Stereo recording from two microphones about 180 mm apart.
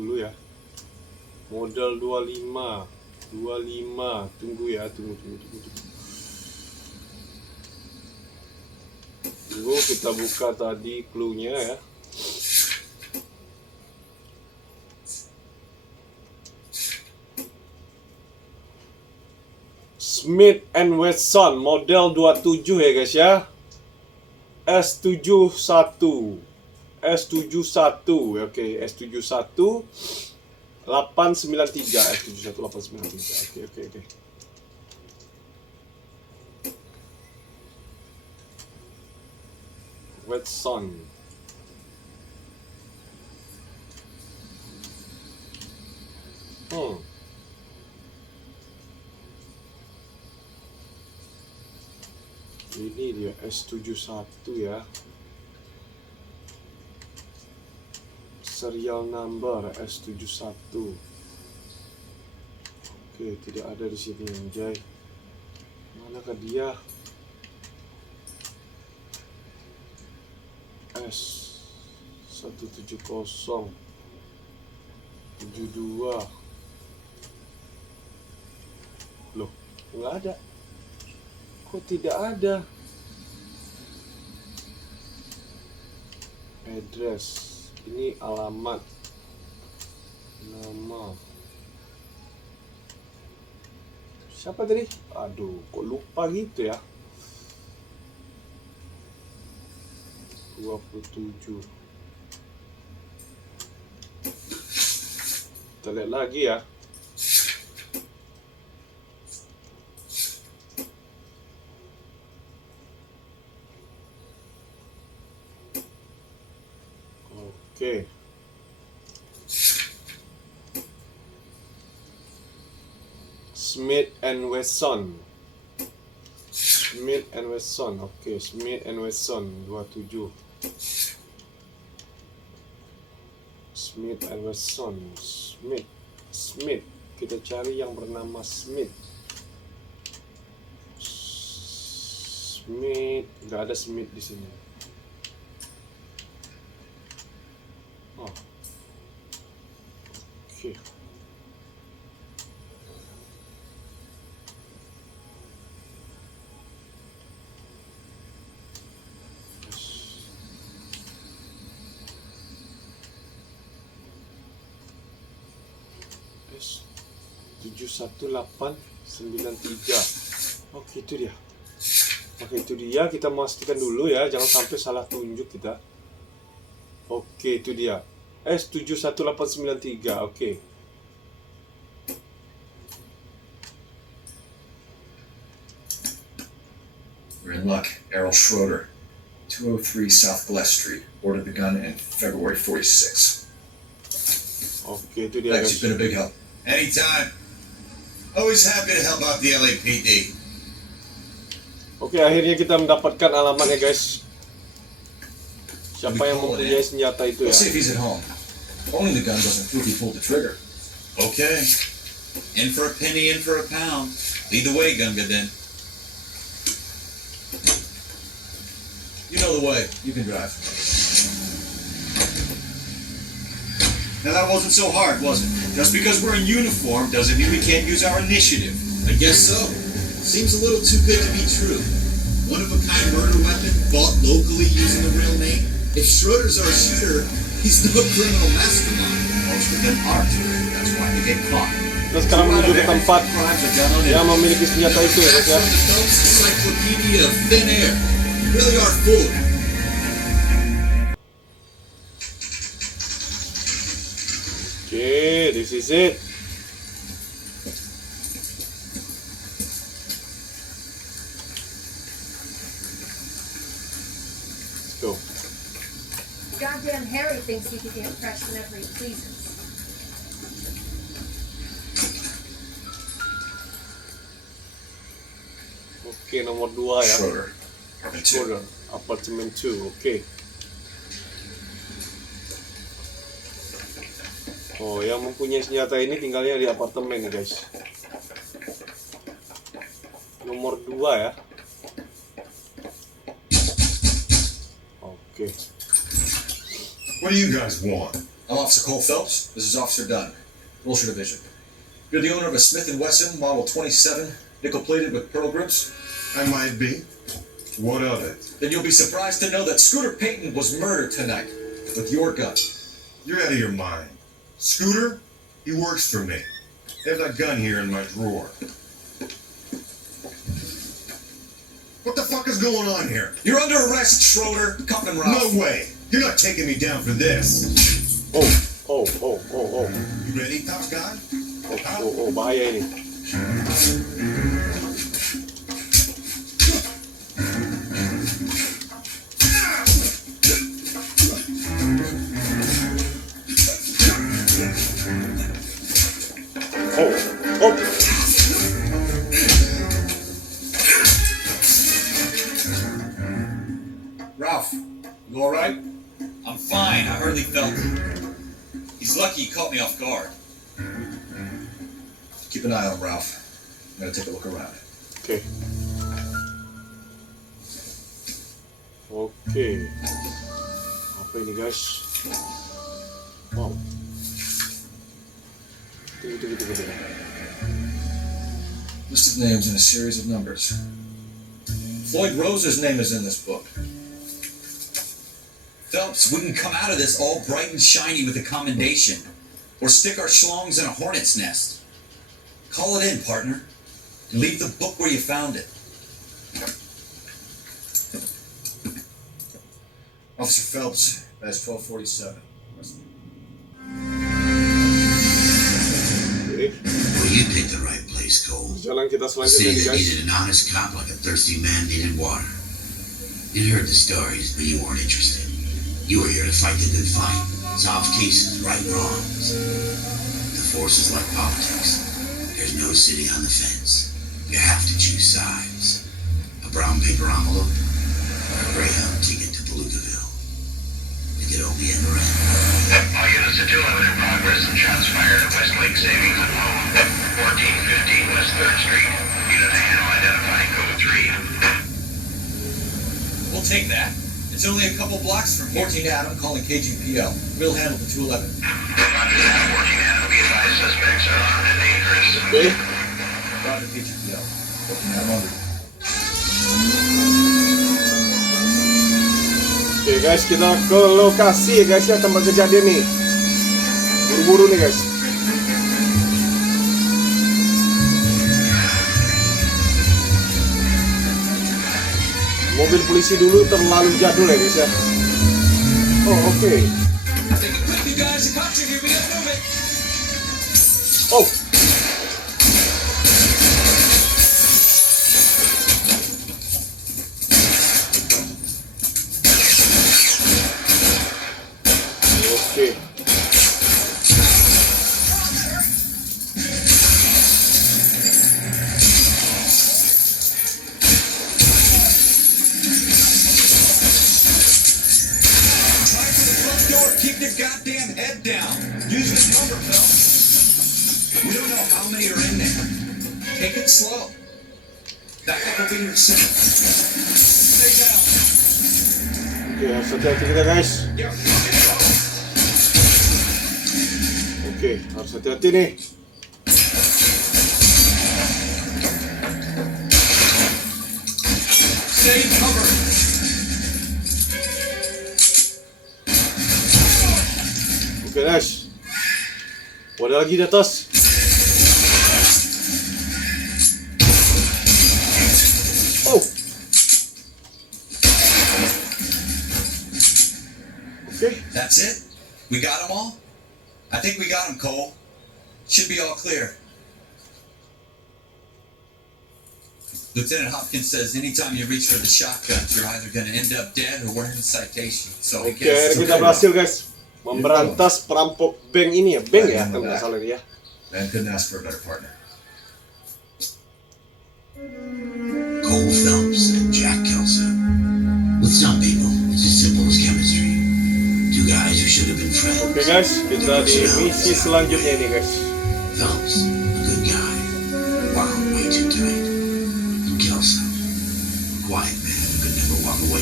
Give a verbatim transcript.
dulu ya. Modal dua puluh lima, dua puluh lima. Tunggu ya, tunggu tunggu tunggu. Tunggu, tunggu kita buka tadi clue-nya ya. Smith and Wesson model dua puluh tujuh ya guys ya. S tujuh satu S tujuh satu oke, okay. S tujuh satu delapan sembilan tiga S tujuh satu delapan sembilan tiga oke okay, oke okay, oke okay. Wesson hmm ini dia S tujuh satu ya, serial number S tujuh satu. Oke, tidak ada di sini anjay. Manakah dia? S satu tujuh nol tujuh dua. Loh, nggak ada. Kok tidak ada? Address, ini alamat, nama. Siapa tadi? Aduh, kok lupa gitu ya. dua puluh tujuh. Kita lihat lagi ya. Oke. Smith and Wesson. Smith and Wesson. Oke, Smith and Wesson dua puluh tujuh. Smith and Wesson. Smith. Smith. Kita cari yang bernama Smith. Smith. Nggak ada Smith di sini. Oh. Oke. tujuh satu lapan sembilan tiga. Oke, itu dia. Oke, itu dia. Kita memastikan dulu ya, jangan sampai salah tunjuk kita. Oke, itu dia. S tujuh satu lapan sembilan tiga. Oke. We're in luck. Errol Schroeder, two oh three South Glass Street, ordered the gun in February forty-six. Oke, itu dia. Thanks, you've been a big help. Anytime. Always happy to help out the L A P D. Oke, akhirnya kita mendapatkan alamatnya, guys. Siapa yang mempunyai senjata itu ya? Let's see if he's at home. Owning the gun doesn't prove he pulled the trigger. Okay. In for a penny, in for a pound. Lead the way, Gunga, then. You know the way. You can drive. Now that wasn't so hard, was it? Just because we're in uniform doesn't mean we can't use our initiative. I guess so. Seems a little too good to be true. One-of-a-kind murder weapon, bought locally using the real name. If Schroeder's our shooter, he's no criminal mastermind. Most of them aren't. That's why they get caught. Kita sekarang menuju ke tempat yang memiliki senjata itu ya, guys ya. Encyclopedia of thin air. You really are full of it. Okay, this is it. Let's go. Goddamn Harry thinks he can get fresh whenever he pleases. Okay, nomor dua ya. Schroeder. Schroeder. Apartment two. Okay. Oh, yang mempunyai senjata ini tinggalnya di apartemen nih, guys. Nomor dua ya. Oke. Okay. What do you guys want? I'm Officer Cole Phelps. This is Officer Dunn, Wilshire Division. You're the owner of a Smith and Wesson Model twenty-seven, nickel-plated with pearl grips? I might be. What of it? Then you'll be surprised to know that Scooter Payton was murdered tonight with your gun. You're out of your mind. Scooter? He works for me. I have that gun here in my drawer. What the fuck is going on here? You're under arrest, Schroeder. Cuff and Ralph. No way. You're not taking me down for this. Oh, oh, oh, oh, oh. You ready, tough guy? Oh, oh, oh, bahaya ini. Oh, oh. Ralph, you all right? I'm fine. I hardly felt it. He's lucky he caught me off guard. Keep an eye on Ralph. I'm gonna take a look around. Okay. Okay. Apa ini, guys? Wow. Tunggu, tunggu, tunggu, tunggu. List of names and a series of numbers. Floyd Rose's name is in this book. Phelps wouldn't come out of this all bright and shiny with a commendation, or stick our schlongs in a hornet's nest. Call it in, partner, and leave the book where you found it. Officer Phelps, badge twelve forty-seven. Well, you picked the right place, Cole. The city that needed an honest cop like a thirsty man needed water. You'd heard the stories, but you weren't interested. You were here to fight the good fight, solve cases, right wrongs. The force is like politics. There's no sitting on the fence. You have to choose sides. A brown paper envelope, or a Greyhound ticket to Palookaville. It could only ever end. All units to two eleven in progress and shots fired at Westlake Savings and Loan, fourteen fifteen West third Street. Unit handle identifying code three. We'll take that. It's only a couple blocks from here. fourteen Adam calling K G P L. We'll handle the two eleven. Roger that, fourteen Adam. Be advised, suspects are armed and dangerous. Okay. Roger K G P L. fourteen Adam under. Oke okay, guys, kita ke lokasi guys ya, tempat kejadian nih. Buru-buru nih guys. Mobil polisi dulu terlalu jadul ya guys ya. Oh oke. Okay. Oh. Oke. Okay. Keep your goddamn head down. Use the number, Phil. We don't know how many are in there. Take it slow. Back up over here, sir. Stay down. Oke, harus hati-hati kita guys. Oke, harus hati-hati nih. Stay covered. Oke guys, ada lagi di atas. Oh, okay. That's it. We got them all. I think we got them, Cole. Should be all clear. Lieutenant Hopkins says anytime you reach for the shotguns, you're either going to end up dead or wearing a citation. So I guess okay, kita berhasil guys. Memberantas perampok bank ini ya, bank ya, kalau nggak salah ya. Man couldn't ask for a better partner. Cole Phelps and Jack Kelso. With some people, it's as simple as chemistry. Two guys who should have been friends. Oke okay, guys, kita di misi selanjutnya ini guys. Phelps, a good guy, wound way too tight. And Kelso, a quiet man who could never walk away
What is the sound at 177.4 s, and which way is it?
Speech, 20° right (ahead or behind).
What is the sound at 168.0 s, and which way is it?
Speech, 20° right (ahead or behind).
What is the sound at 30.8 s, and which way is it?
Speech, 15° right (ahead or behind).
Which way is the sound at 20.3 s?
20° right (ahead or behind).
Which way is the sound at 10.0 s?
20° right (ahead or behind).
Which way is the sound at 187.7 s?
55° left (ahead or behind).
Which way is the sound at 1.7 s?
15° right (ahead or behind).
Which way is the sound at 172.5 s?
20° right (ahead or behind).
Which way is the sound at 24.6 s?
20° right (ahead or behind).